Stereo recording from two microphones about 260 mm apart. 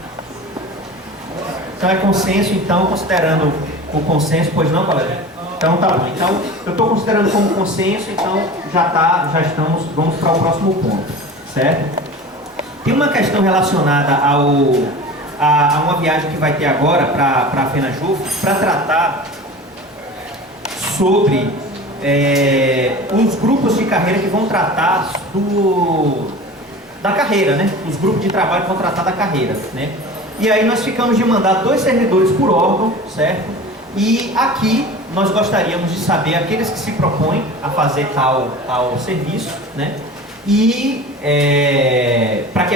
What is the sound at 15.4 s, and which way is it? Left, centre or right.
A man's voice, centre.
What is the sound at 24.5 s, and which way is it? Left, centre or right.
A woman's voice, centre.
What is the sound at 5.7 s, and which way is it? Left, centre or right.
A man's voice, centre.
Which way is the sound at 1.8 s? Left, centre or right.
Centre.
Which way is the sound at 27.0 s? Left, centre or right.
Centre.